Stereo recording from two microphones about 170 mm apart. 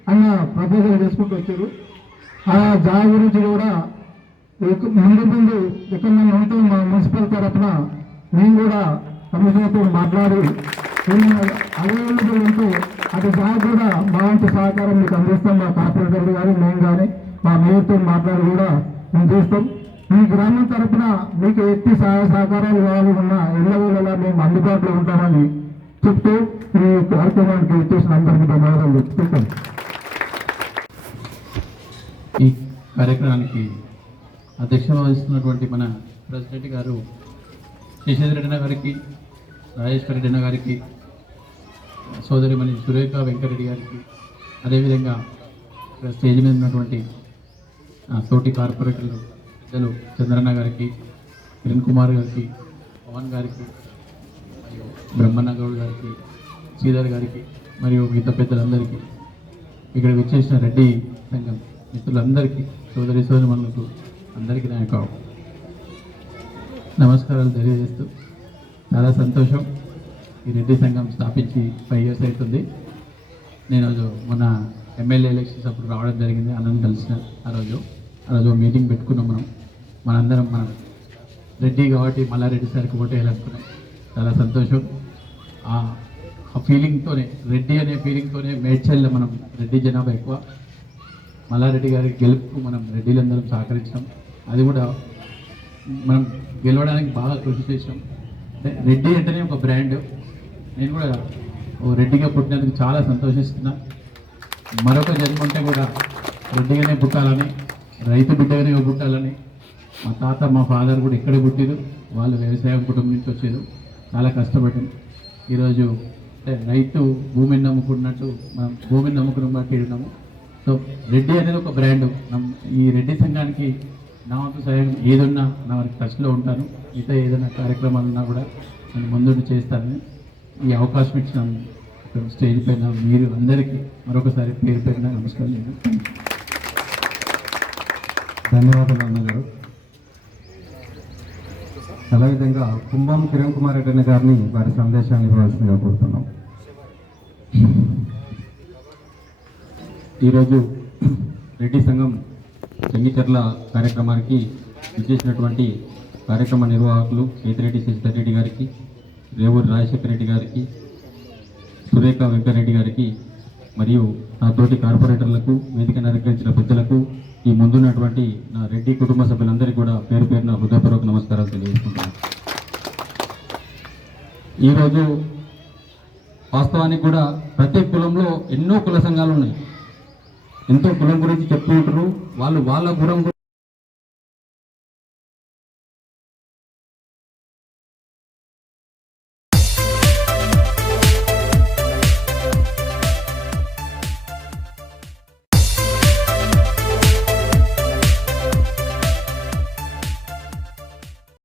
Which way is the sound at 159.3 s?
20° right (ahead or behind).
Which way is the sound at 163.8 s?
20° right (ahead or behind).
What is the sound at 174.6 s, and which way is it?
A man's voice, 25° right (ahead or behind).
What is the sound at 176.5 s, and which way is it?
A man's voice, 25° right (ahead or behind).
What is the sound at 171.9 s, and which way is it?
Speech, 15° right (ahead or behind).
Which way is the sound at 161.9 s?
20° right (ahead or behind).